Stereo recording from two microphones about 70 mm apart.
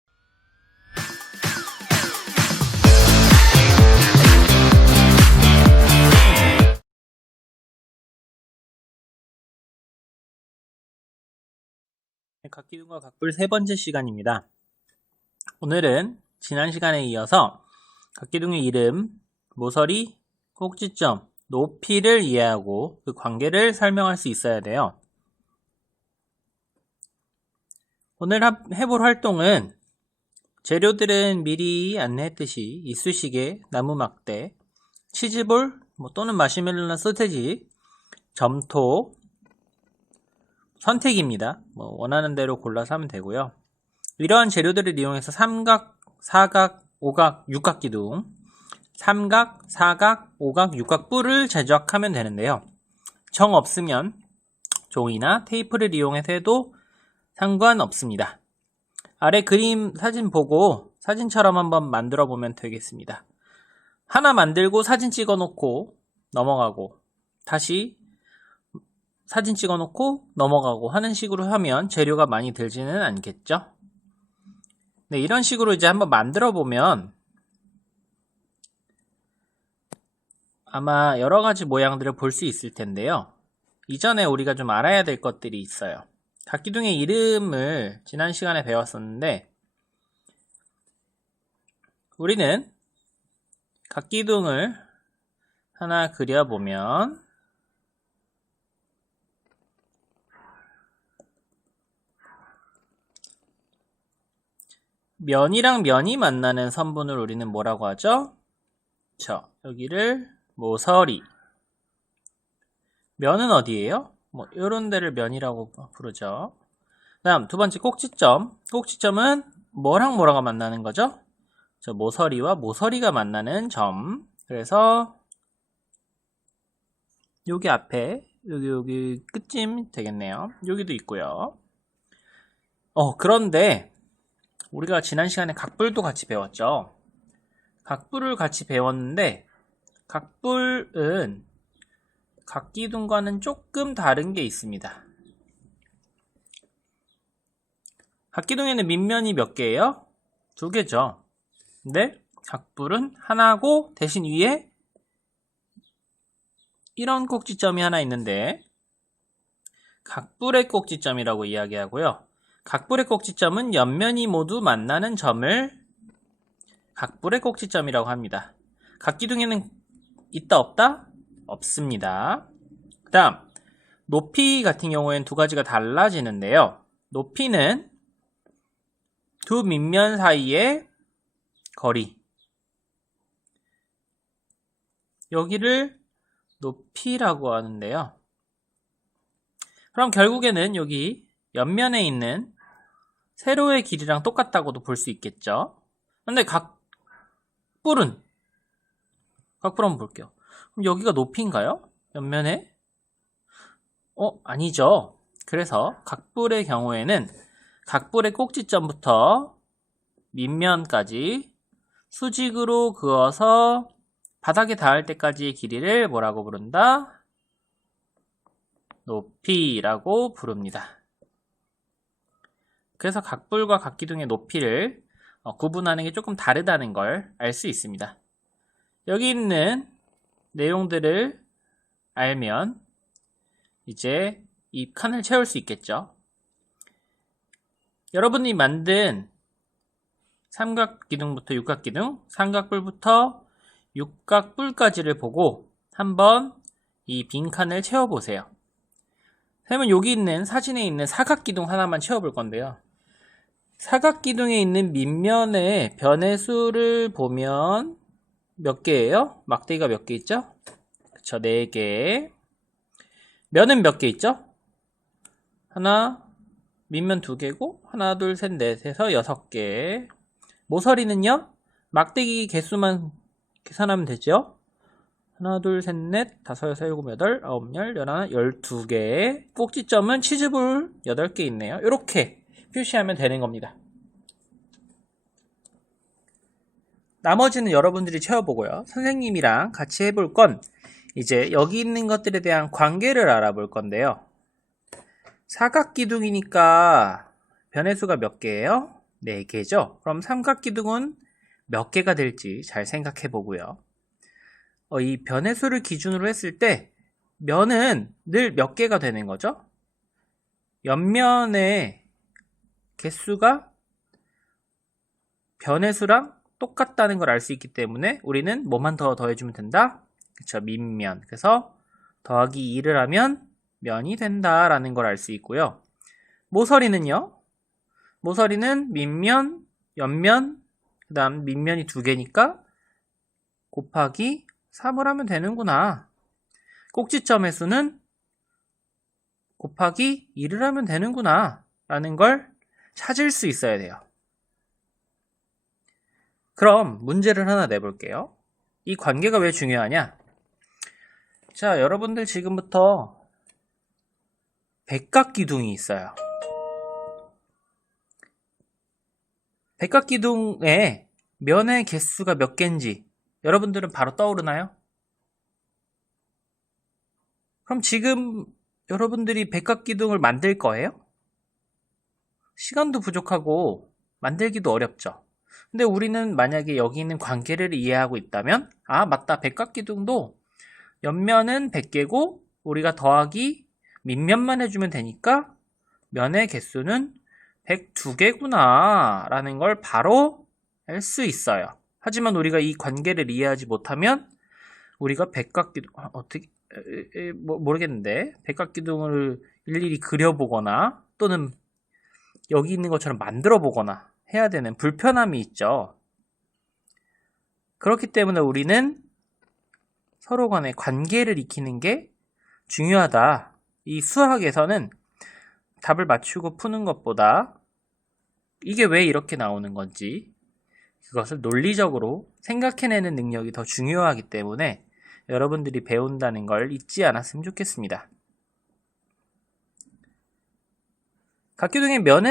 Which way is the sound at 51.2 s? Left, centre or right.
Centre.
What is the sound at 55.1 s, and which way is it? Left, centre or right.
Speech, centre.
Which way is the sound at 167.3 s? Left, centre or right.
Centre.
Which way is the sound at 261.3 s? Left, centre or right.
Centre.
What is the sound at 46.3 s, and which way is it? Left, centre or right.
Speech, centre.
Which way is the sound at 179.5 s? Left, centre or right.
Centre.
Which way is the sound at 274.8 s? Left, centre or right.
Centre.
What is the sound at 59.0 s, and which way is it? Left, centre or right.
Computer keyboard, centre.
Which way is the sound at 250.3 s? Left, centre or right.
Centre.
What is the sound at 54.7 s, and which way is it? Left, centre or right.
Typing, centre.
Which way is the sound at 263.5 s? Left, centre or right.
Centre.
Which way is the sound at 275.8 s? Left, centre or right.
Centre.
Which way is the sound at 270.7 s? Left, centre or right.
Centre.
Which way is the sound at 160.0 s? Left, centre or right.
Centre.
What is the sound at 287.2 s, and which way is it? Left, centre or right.
Speech, centre.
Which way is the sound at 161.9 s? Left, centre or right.
Centre.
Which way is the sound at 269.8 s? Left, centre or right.
Right.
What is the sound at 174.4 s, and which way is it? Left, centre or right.
Speech, centre.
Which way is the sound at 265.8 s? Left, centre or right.
Centre.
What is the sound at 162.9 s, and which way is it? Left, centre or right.
Speech, centre.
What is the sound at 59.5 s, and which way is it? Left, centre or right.
A man's voice, centre.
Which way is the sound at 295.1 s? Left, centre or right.
Centre.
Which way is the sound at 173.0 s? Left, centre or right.
Centre.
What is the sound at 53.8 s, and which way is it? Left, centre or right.
Speech, centre.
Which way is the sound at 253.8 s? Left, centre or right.
Centre.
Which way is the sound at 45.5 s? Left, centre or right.
Centre.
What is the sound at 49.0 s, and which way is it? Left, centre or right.
Speech, centre.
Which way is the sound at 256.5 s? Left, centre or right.
Right.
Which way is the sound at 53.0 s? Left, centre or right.
Centre.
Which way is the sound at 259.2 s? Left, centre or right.
Centre.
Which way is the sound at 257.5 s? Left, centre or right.
Centre.